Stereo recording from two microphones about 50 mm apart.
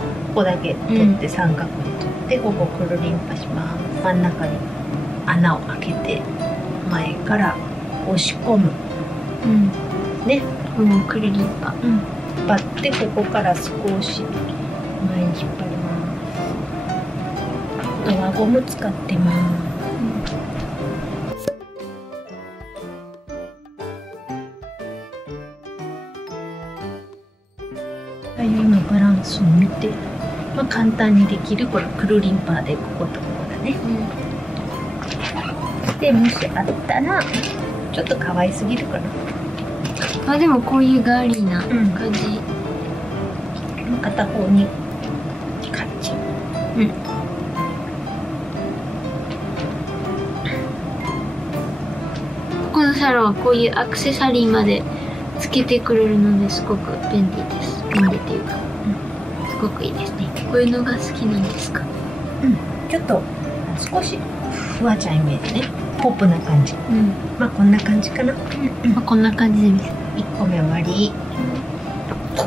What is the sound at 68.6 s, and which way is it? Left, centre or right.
Speech, centre.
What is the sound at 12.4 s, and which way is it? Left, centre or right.
Speech, centre.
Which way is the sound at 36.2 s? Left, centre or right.
Centre.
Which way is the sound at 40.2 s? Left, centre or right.
Centre.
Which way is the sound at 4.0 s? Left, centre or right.
Centre.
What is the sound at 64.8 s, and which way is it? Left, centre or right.
Speech, centre.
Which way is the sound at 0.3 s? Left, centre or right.
Centre.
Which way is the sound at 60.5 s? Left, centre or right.
Centre.